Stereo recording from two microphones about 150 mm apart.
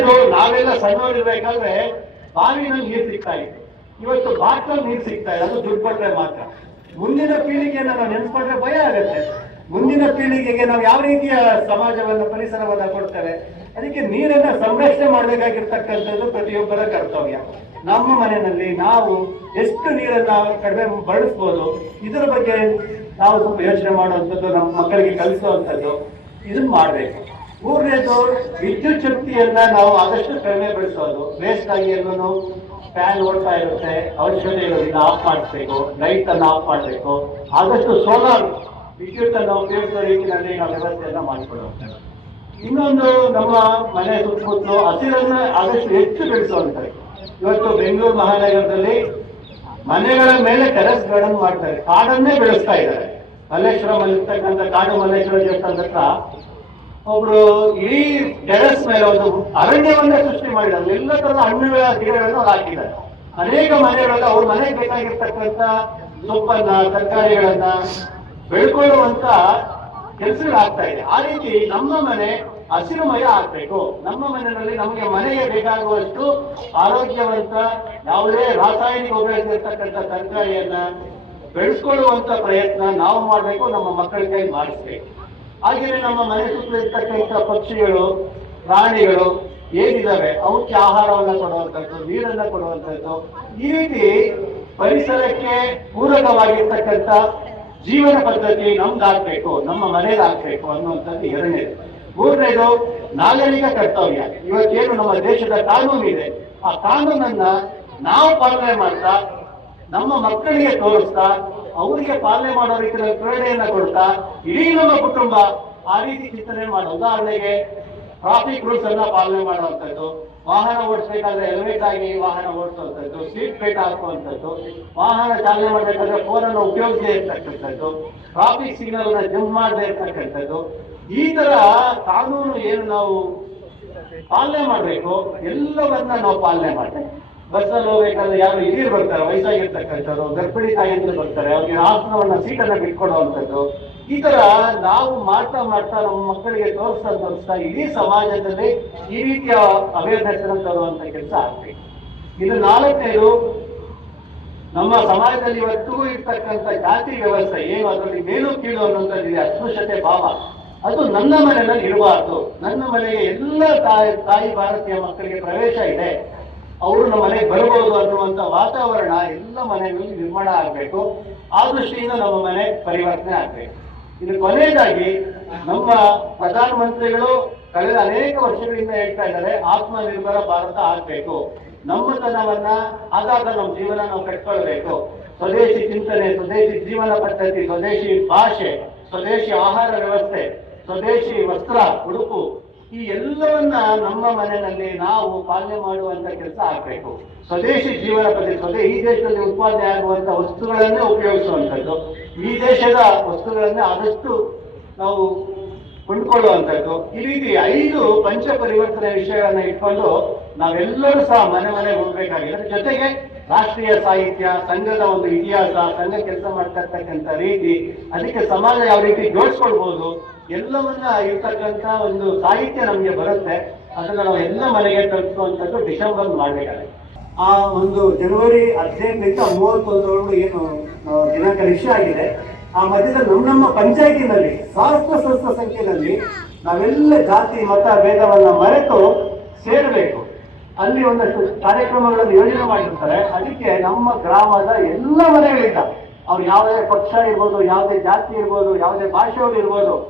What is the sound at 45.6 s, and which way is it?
A man's voice, 35° right (ahead or behind).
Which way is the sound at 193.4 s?
45° right (ahead or behind).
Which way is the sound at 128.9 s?
40° right (ahead or behind).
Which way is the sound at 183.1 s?
40° right (ahead or behind).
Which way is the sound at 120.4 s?
40° right (ahead or behind).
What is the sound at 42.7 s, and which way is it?
A man's voice, 35° right (ahead or behind).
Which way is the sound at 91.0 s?
35° right (ahead or behind).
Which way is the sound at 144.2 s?
35° right (ahead or behind).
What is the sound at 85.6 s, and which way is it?
A man's voice, 40° right (ahead or behind).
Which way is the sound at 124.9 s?
40° right (ahead or behind).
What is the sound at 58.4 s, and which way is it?
A woman's voice, 30° right (ahead or behind).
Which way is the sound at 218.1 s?
40° right (ahead or behind).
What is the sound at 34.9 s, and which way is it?
A man's voice, 35° right (ahead or behind).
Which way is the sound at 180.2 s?
40° right (ahead or behind).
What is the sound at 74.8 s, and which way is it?
A man's voice, 40° right (ahead or behind).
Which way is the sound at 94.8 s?
40° right (ahead or behind).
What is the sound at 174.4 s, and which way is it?
A man's voice, 40° right (ahead or behind).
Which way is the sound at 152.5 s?
40° right (ahead or behind).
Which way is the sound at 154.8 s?
40° right (ahead or behind).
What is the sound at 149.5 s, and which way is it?
A man's voice, 40° right (ahead or behind).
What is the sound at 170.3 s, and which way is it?
A man's voice, 40° right (ahead or behind).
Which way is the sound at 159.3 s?
35° right (ahead or behind).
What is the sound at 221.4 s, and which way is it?
A man's voice, 40° right (ahead or behind).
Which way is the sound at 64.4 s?
35° right (ahead or behind).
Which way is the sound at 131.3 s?
40° right (ahead or behind).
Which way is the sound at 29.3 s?
40° right (ahead or behind).